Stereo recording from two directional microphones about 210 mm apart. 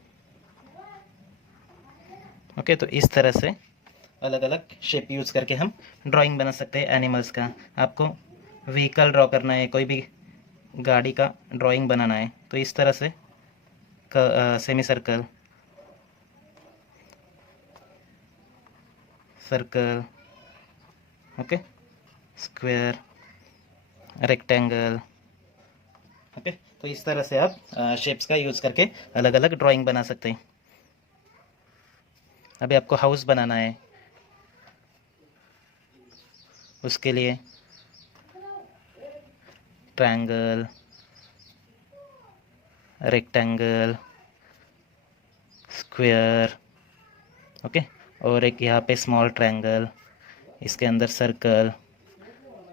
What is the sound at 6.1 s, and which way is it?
Speech, 50° left (ahead or behind).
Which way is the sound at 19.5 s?
50° left (ahead or behind).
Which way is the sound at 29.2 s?
45° left (ahead or behind).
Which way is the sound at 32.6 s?
50° left (ahead or behind).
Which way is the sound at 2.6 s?
50° left (ahead or behind).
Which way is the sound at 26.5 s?
20° left (ahead or behind).